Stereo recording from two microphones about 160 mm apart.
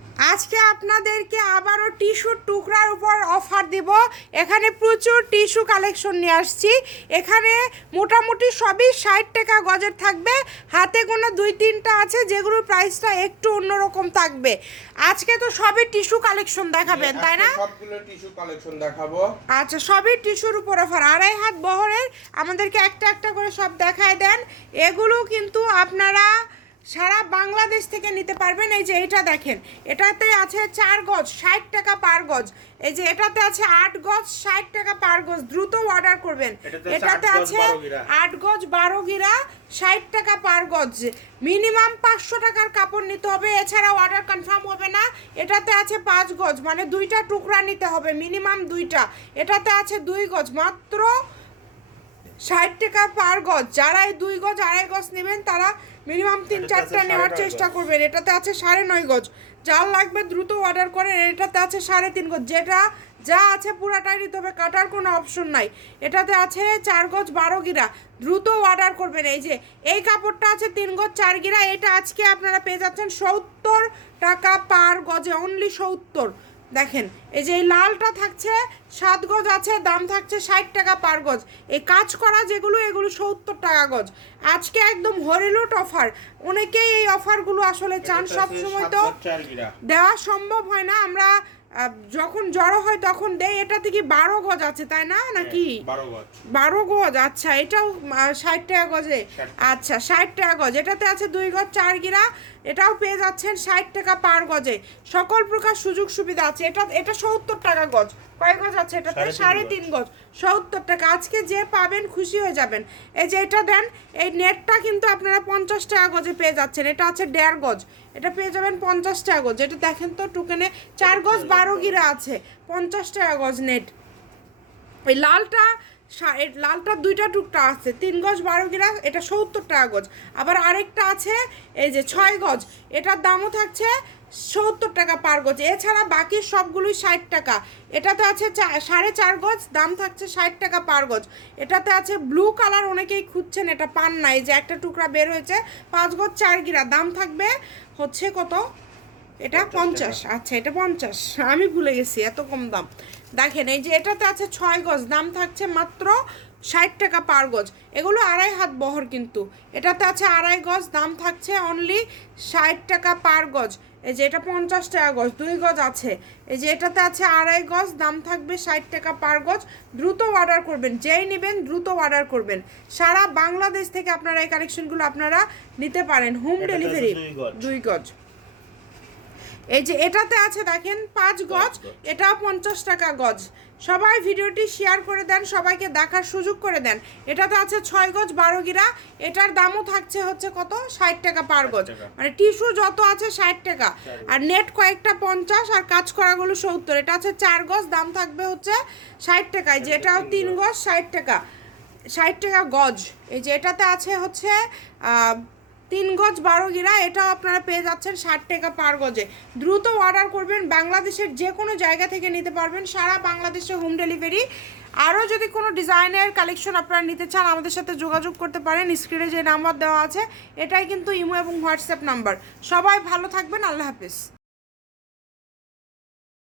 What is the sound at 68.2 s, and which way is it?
A woman's voice, 25° right (ahead or behind).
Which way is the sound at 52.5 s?
25° right (ahead or behind).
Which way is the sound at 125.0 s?
35° right (ahead or behind).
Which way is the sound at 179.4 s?
20° right (ahead or behind).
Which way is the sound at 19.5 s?
35° right (ahead or behind).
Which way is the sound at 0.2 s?
25° right (ahead or behind).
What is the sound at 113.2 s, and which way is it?
A woman's voice, 25° right (ahead or behind).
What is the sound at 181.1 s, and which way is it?
A woman's voice, 35° right (ahead or behind).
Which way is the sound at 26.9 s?
20° right (ahead or behind).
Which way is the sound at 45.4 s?
35° right (ahead or behind).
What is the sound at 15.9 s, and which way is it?
A woman's voice, 10° right (ahead or behind).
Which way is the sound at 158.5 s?
30° right (ahead or behind).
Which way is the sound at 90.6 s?
30° right (ahead or behind).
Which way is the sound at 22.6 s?
25° right (ahead or behind).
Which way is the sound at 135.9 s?
35° right (ahead or behind).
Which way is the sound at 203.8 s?
25° right (ahead or behind).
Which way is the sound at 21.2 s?
10° right (ahead or behind).